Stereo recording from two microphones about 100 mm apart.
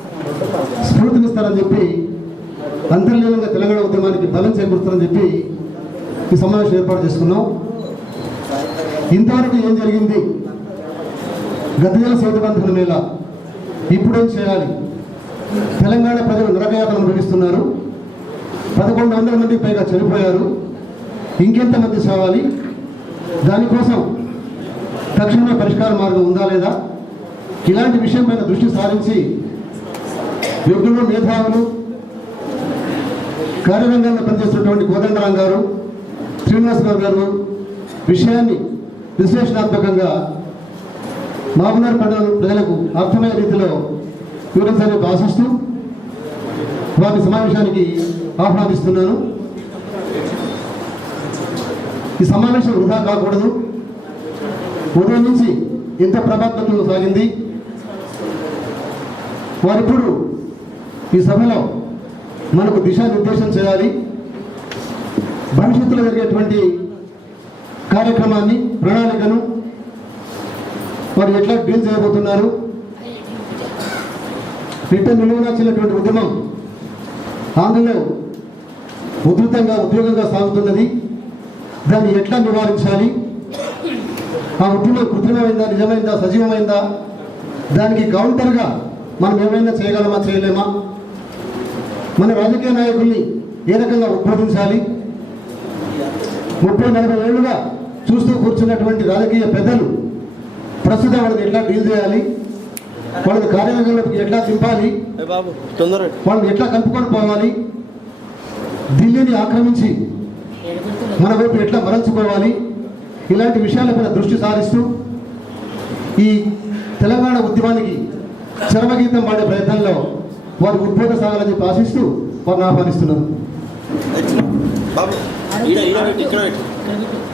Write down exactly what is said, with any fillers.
స్ఫూర్తినిస్తారని చెప్పి అంతర్లీనంగా తెలంగాణ ఉద్యమానికి బలం చేకూరుస్తారని చెప్పి ఈ సమావేశం ఏర్పాటు చేసుకున్నాం. ఇంతవరకు ఏం జరిగింది, గద్దెల సేతుబంధన మేళ ఇప్పుడేం చేయాలి, తెలంగాణ ప్రజలు నరకయాతన అనుభవిస్తున్నారు, పదకొండు వందల మందికి పైగా చనిపోయారు, ఇంకెంతమంది చావాలి, దానికోసం తక్షణమే పరిష్కార మార్గం ఉందా లేదా, ఇలాంటి విషయం పైన దృష్టి సారించి వ్యక్తులు మేధావులు కార్యరంగంలో పనిచేస్తున్నటువంటి కోదండరాం గారు, శ్రీనివాస్ గౌడ్ గారు విషయాన్ని విశ్లేషణాత్మకంగా మహబూబ్నగర్ ప్రజలకు అర్థమయ్యే రీతిలో వివరించాలని ఆశిస్తూ వారి సమావేశానికి ఆహ్వానిస్తున్నాను. ఈ సమావేశం వృధా కాకూడదు. ఉదయం నుంచి ఎంత ప్రభావితంగా సాగింది. వారిప్పుడు ఈ సభలో మనకు దిశానిర్దేశం చేయాలి. భవిష్యత్తులో జరిగేటువంటి కార్యక్రమాన్ని, ప్రణాళికను వారు ఎట్లా డీల్ చేయబోతున్నారు, రిటర్న్ నిలువునా చెల్లినటువంటి ఉద్యమం ఆంధ్రలో ఉధృతంగా ఉద్యోగంగా సాగుతున్నది, దాన్ని ఎట్లా నివారించాలి, ఆ ఉద్యమం కృత్రిమమైందా, నిజమైందా, సజీవమైందా, దానికి కౌంటర్గా మనం ఏమైనా చేయగలమా, చేయలేమా, మన రాజకీయ నాయకుల్ని ఏ రకంగా ఉద్బోధించాలి, ముప్పై నలభై ఏళ్ళుగా చూస్తూ కూర్చున్నటువంటి రాజకీయ పెద్దలు ప్రస్తుతం వాళ్ళని ఎట్లా డీల్ చేయాలి, వాళ్ళని కార్యరంగంలోకి ఎట్లా దింపాలి, వాళ్ళని ఎట్లా కలుపుకొని పోవాలి, ఢిల్లీని ఆక్రమించి మన వైపు ఎట్లా మరల్చుకోవాలి, ఇలాంటి విషయాలపైన దృష్టి సారిస్తూ ఈ తెలంగాణ ఉద్యమానికి చరమగీతం పాడే ప్రయత్నంలో వారి ఉద్బోధ సాగాలని చెప్పి ఆశిస్తూ వారిని ఆహ్వానిస్తున్నాను.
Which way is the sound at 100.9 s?
10° left (ahead or behind).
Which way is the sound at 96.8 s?
10° left (ahead or behind).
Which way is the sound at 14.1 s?
10° left (ahead or behind).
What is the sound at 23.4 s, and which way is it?
A man's voice, 10° left (ahead or behind).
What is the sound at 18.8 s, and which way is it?
A man's voice, 10° left (ahead or behind).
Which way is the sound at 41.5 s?
10° left (ahead or behind).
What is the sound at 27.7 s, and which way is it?
A man's voice, 10° left (ahead or behind).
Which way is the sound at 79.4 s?
10° left (ahead or behind).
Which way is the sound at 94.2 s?
10° left (ahead or behind).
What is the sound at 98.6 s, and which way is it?
A man's voice, 10° left (ahead or behind).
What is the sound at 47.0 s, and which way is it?
A man's voice, 10° left (ahead or behind).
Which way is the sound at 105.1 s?
60° right (ahead or behind).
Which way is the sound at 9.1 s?
10° left (ahead or behind).